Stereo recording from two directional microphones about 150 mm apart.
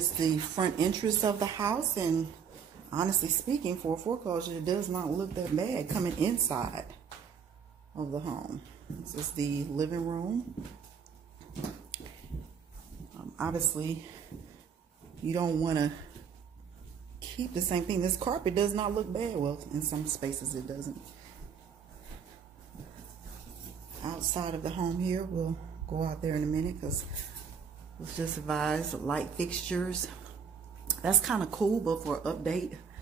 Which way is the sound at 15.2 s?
25° right (ahead or behind).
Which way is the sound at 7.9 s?
30° right (ahead or behind).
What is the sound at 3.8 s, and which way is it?
Speech, 25° right (ahead or behind).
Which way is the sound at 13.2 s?
15° right (ahead or behind).